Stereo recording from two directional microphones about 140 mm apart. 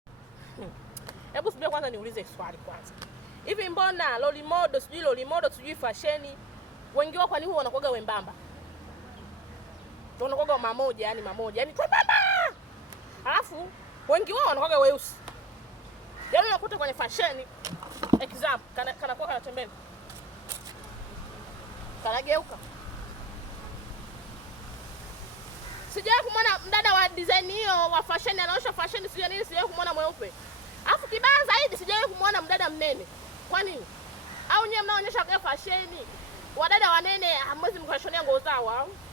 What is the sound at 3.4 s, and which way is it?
Speech, 15° left (ahead or behind).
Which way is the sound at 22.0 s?
15° left (ahead or behind).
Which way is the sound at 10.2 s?
15° left (ahead or behind).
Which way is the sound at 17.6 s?
25° right (ahead or behind).